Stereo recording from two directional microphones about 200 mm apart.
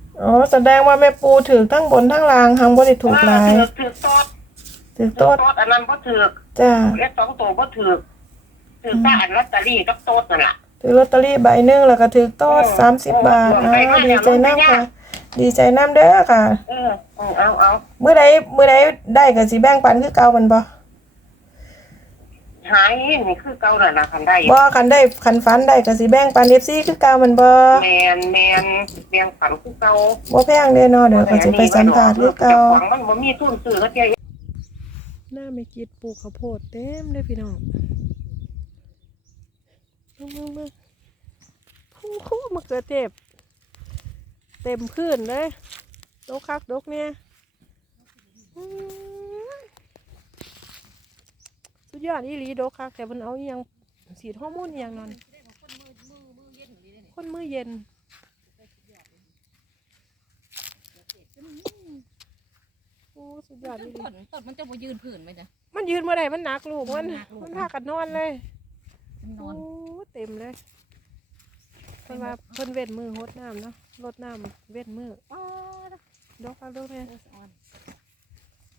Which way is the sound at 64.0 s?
55° right (ahead or behind).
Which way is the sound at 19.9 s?
15° left (ahead or behind).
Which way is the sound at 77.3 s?
50° right (ahead or behind).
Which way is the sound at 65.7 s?
5° left (ahead or behind).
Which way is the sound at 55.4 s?
Centre (ahead or behind).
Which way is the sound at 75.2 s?
40° right (ahead or behind).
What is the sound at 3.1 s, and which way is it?
Speech, 50° left (ahead or behind).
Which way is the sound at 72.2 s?
Centre (ahead or behind).